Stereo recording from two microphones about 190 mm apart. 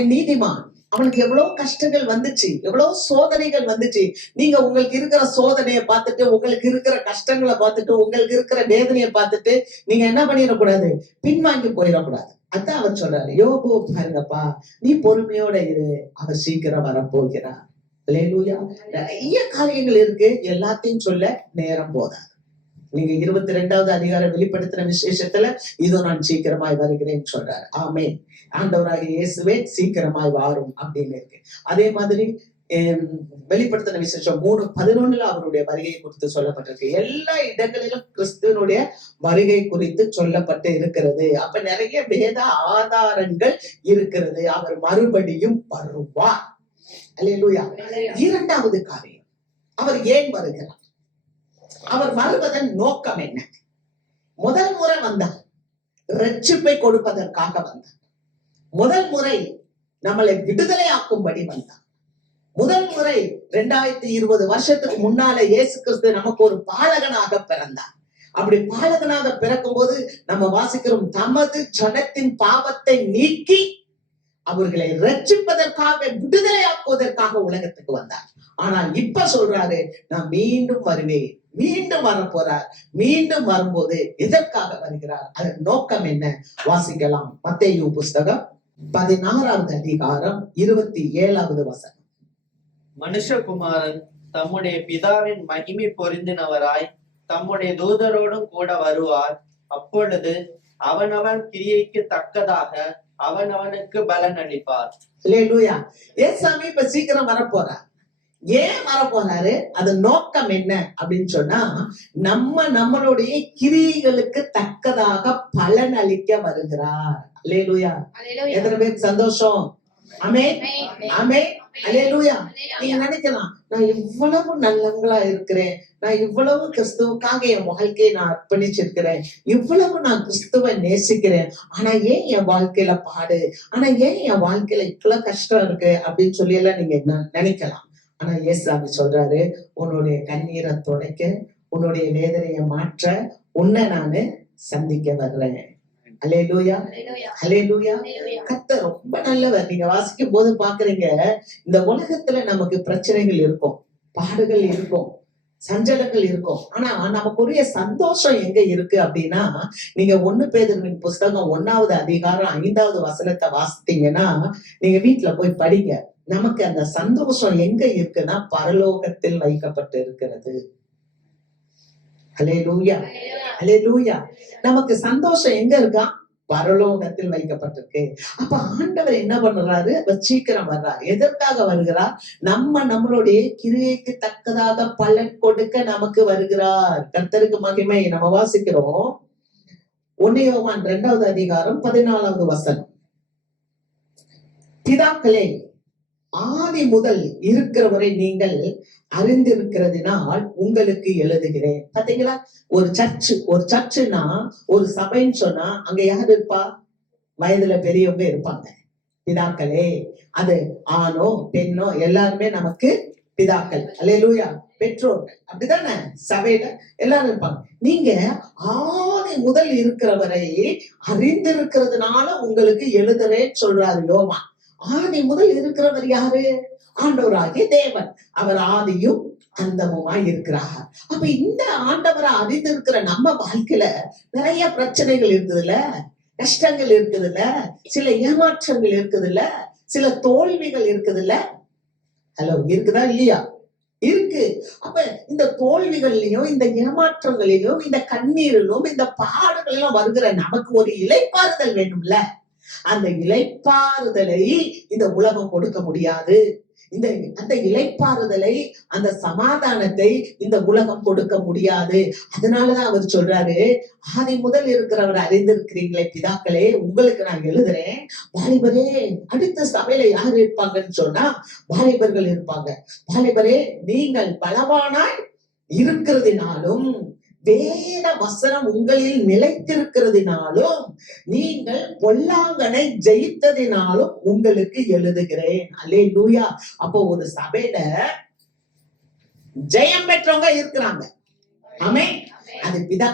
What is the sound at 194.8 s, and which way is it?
A woman's voice, 45° right (ahead or behind).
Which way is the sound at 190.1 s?
45° right (ahead or behind).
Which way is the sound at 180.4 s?
45° right (ahead or behind).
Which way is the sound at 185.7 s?
45° right (ahead or behind).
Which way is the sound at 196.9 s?
45° right (ahead or behind).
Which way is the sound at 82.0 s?
40° right (ahead or behind).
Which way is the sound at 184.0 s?
45° right (ahead or behind).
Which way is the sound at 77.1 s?
45° right (ahead or behind).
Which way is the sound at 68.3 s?
45° right (ahead or behind).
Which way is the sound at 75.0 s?
45° right (ahead or behind).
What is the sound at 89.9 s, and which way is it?
Speech, 5° right (ahead or behind).